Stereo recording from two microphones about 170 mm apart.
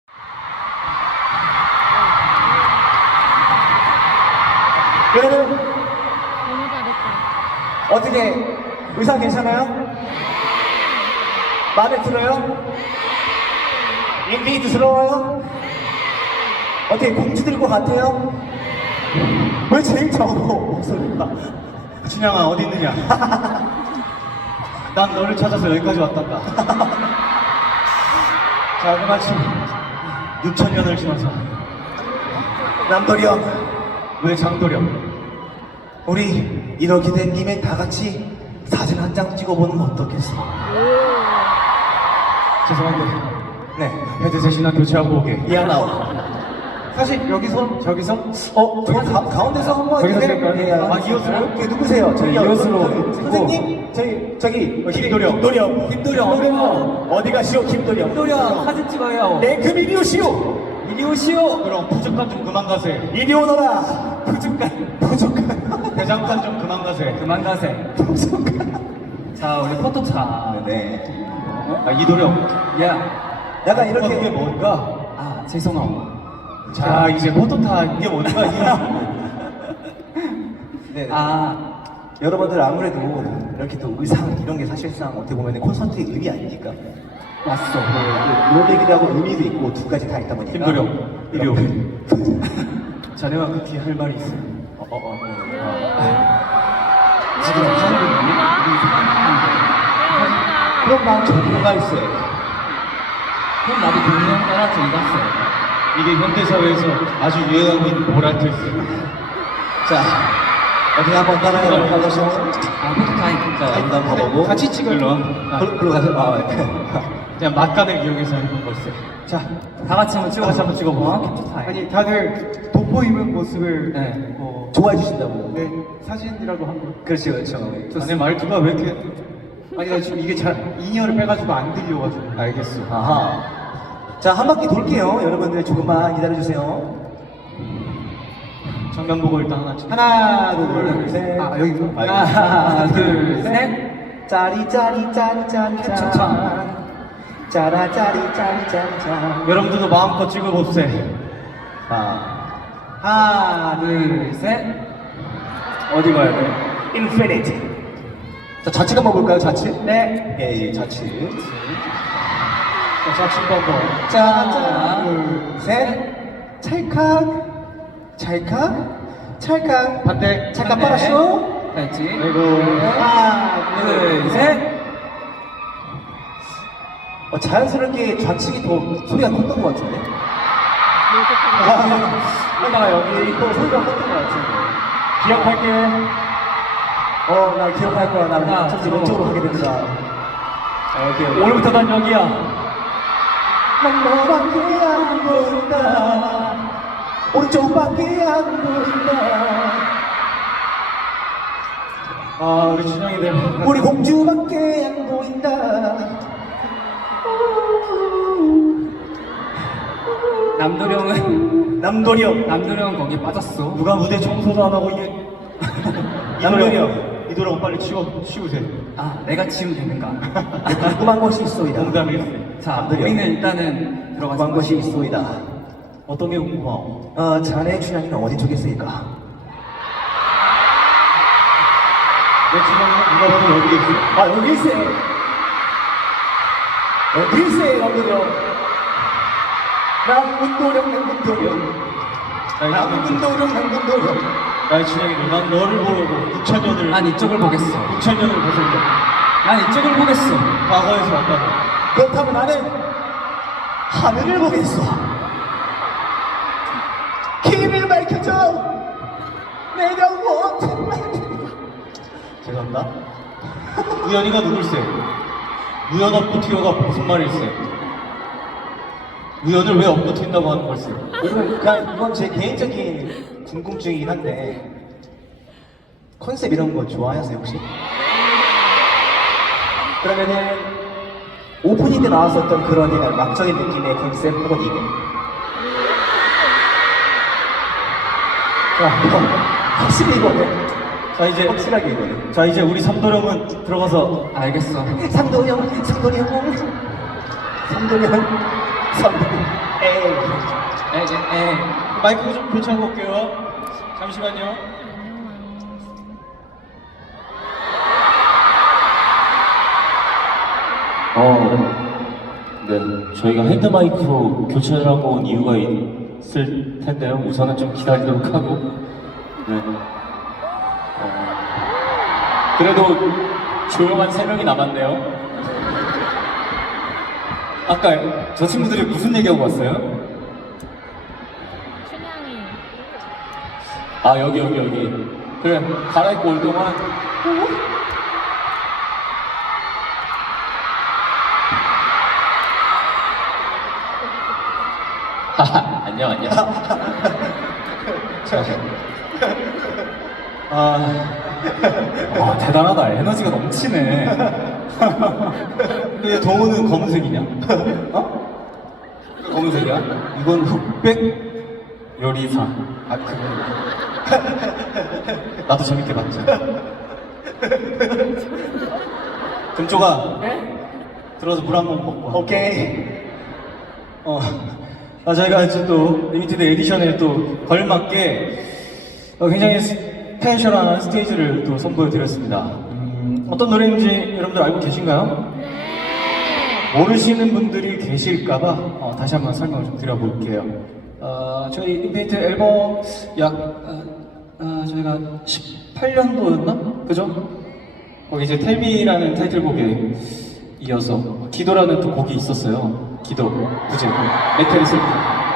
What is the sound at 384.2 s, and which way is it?
A man's voice, 15° right (ahead or behind).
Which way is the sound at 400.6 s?
40° right (ahead or behind).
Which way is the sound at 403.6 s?
40° right (ahead or behind).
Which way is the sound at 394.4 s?
40° right (ahead or behind).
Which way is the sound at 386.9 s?
10° left (ahead or behind).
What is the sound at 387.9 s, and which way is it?
A man's voice, 15° right (ahead or behind).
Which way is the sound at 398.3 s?
40° right (ahead or behind).